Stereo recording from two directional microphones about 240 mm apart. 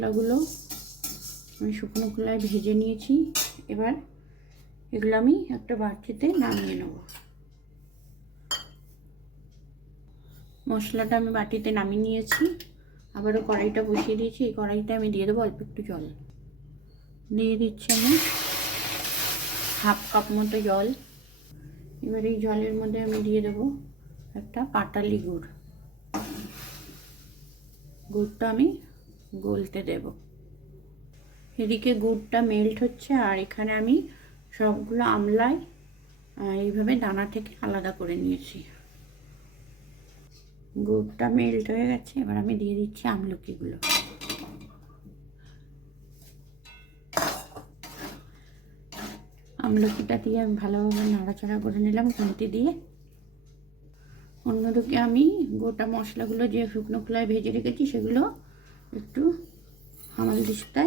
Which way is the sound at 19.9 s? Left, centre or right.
Right.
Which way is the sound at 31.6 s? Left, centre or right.
Right.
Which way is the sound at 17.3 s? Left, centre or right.
Right.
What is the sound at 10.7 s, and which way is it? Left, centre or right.
Speech, right.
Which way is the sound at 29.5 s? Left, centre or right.
Right.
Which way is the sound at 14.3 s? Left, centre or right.
Right.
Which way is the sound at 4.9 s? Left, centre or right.
Right.